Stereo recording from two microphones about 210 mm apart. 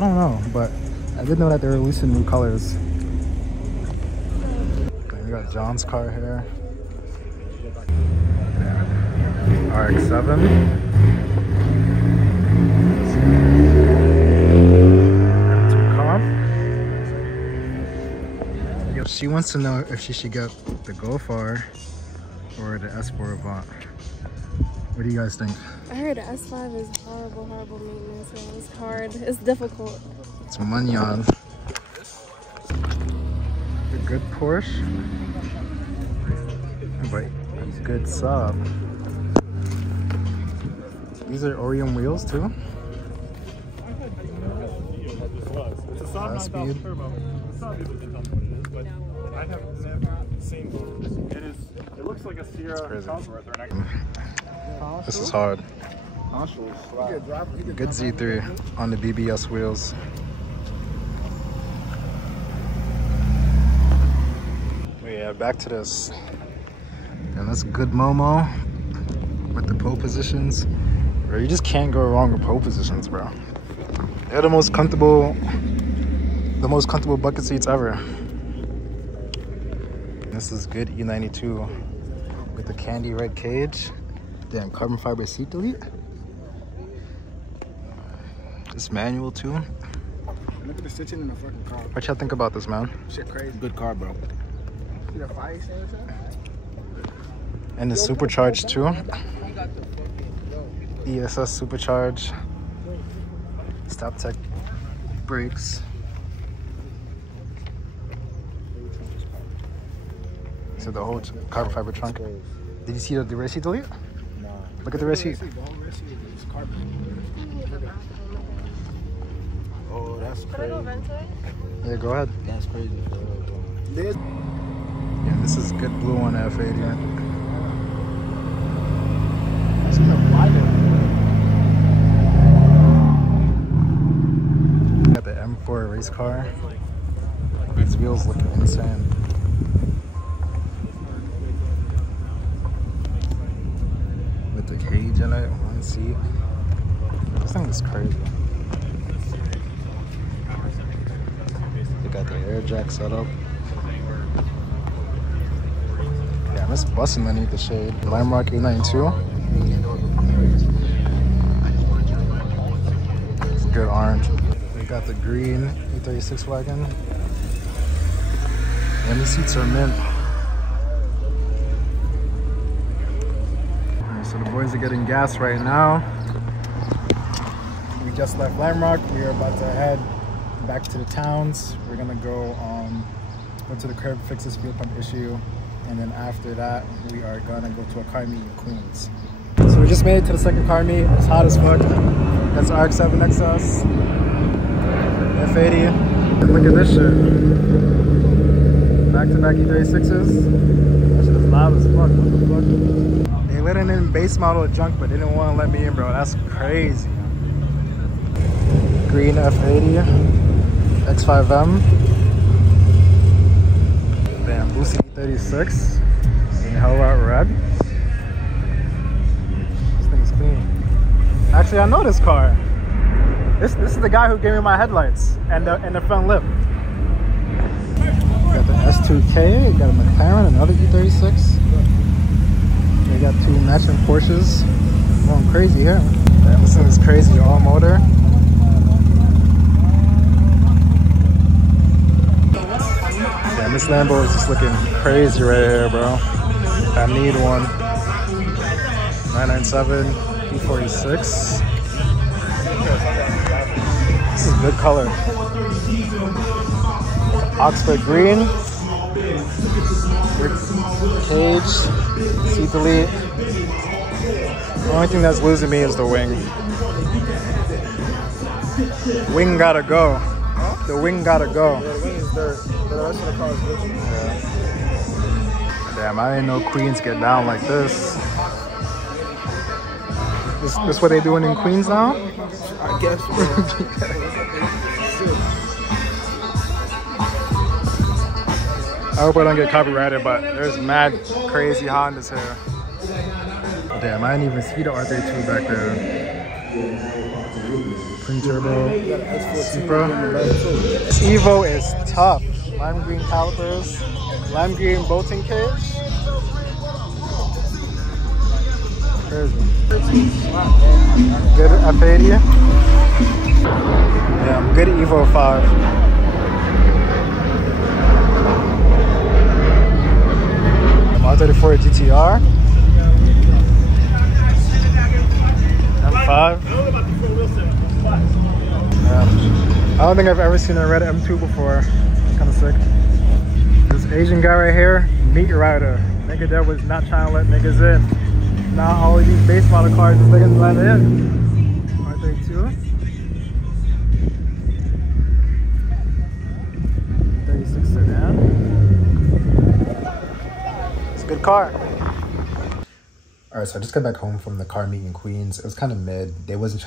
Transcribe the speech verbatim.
I don't know, but I did know that they're releasing new colors. Okay, we got John's car here. Yeah. R X seven. She wants to know if she should get the Golf R or the S four Avant. What do you guys think? I heard the S five is horrible, horrible maintenance. Man. It's hard. It's difficult. It's Munyon. A good Porsche, but a good Saab. These are Orion wheels too. It's a Saab speed. I have never seen those. It is. It looks like a Sierra Cosworth or an X. This is hard. Good Z three on the B B S wheels. Yeah, back to this. And that's good Momo with the pole positions. Bro, you just can't go wrong with pole positions, bro. They're the most comfortable, the most comfortable bucket seats ever. This is good E ninety-two with the candy red cage. Damn, carbon fiber seat delete. It's manual too. Look at the stitching in the fucking car. What y'all think about this, man? Shit crazy. Good car, bro. See the fire extinguisher? And it's supercharged too. E S S supercharged. Stop tech brakes. So the whole carbon fiber trunk. Did you see the, the rear seat delete? No. Look at the rear seat. Oh, that's crazy. Yeah, go ahead. That's crazy. Yeah, this is good blue on F eighty. This is a got the M four race car. These wheels look insane. The cage in it, one seat. This thing is crazy. They got the air jack set up. Yeah, it's busting underneath the shade. Limerock A ninety-two. It's good orange. We got the green E thirty-six wagon. And these seats are mint. So the boys are getting gas right now. We just left Lime Rock. We are about to head back to the towns. We're gonna go um, go to the curb, fix this fuel pump issue, and then after that, we are gonna go to a car meet in Queens. So we just made it to the second car meet. It's hot as fuck. That's the R X seven next to us. F eighty. Look at this shit. Back to back E thirty-sixes. That shit is loud as fuck. What the fuck? They let it in base model junk, but they didn't want to let me in, bro. That's crazy. Green F eighty. X five M. Damn, Boosie E thirty-six. In hell out red. This thing's clean. Actually, I know this car. This this is the guy who gave me my headlights and the and the front lip. Got the S two K, got a McLaren, another E thirty-six. We got two matching Porsches. Going crazy here. Damn, this thing is crazy, all motor. Damn, this Lambo is just looking crazy right here, bro. I need one. nine ninety-seven E forty-six. This is good color. Oxford green. Cage. Seat delete. The only thing that's losing me is the wing. Wing gotta go. The wing gotta go. Yeah, the wing is dirt. The rest of the car is good. Yeah. Damn, I didn't know Queens get down like this. This, this what they doing in Queens now? I guess. I hope I don't get copyrighted, but there's mad crazy Hondas here. Damn, I didn't even see the R thirty-two back there. Twin turbo, Supra. This Evo is tough. Lime green calipers, lime green bolting cage. Crazy. Good F eighty. Yeah, good Evo five. R thirty-four G T R. M five. Yeah. I don't think I've ever seen a red M two before. Kind of sick. This Asian guy right here, Meat Rider. Nigga that was not trying to let niggas in. Now all of these base model cars is looking to let in. R thirty-two. thirty-six sedan. It's a good car. Alright, so I just got back home from the car meet in Queens. It was kind of mid. They wasn't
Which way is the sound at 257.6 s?
10° left (ahead or behind).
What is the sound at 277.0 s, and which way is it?
Speech, 10° left (ahead or behind).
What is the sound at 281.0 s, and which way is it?
Speech, 5° left (ahead or behind).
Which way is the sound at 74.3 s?
10° left (ahead or behind).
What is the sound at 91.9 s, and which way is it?
Speech, 5° left (ahead or behind).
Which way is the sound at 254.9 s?
10° left (ahead or behind).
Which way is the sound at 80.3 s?
10° left (ahead or behind).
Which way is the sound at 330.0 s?
10° left (ahead or behind).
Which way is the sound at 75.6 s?
55° left (ahead or behind).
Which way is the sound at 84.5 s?
25° left (ahead or behind).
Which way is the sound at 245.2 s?
5° left (ahead or behind).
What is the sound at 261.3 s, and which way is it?
Speech, 25° left (ahead or behind).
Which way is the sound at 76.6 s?
20° left (ahead or behind).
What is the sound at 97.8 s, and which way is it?
Speech, 15° left (ahead or behind).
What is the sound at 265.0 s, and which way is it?
Speech, 5° left (ahead or behind).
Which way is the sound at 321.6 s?
15° left (ahead or behind).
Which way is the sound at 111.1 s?
5° left (ahead or behind).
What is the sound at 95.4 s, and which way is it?
Speech, 10° right (ahead or behind).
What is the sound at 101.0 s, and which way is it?
Speech, 10° left (ahead or behind).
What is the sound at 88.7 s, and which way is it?
Speech, 5° left (ahead or behind).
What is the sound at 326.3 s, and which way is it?
Speech, 5° left (ahead or behind).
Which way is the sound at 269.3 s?
5° left (ahead or behind).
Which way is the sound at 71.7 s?
Centre (ahead or behind).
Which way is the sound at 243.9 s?
10° left (ahead or behind).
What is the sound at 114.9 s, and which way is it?
Speech, 10° left (ahead or behind).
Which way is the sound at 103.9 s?
35° left (ahead or behind).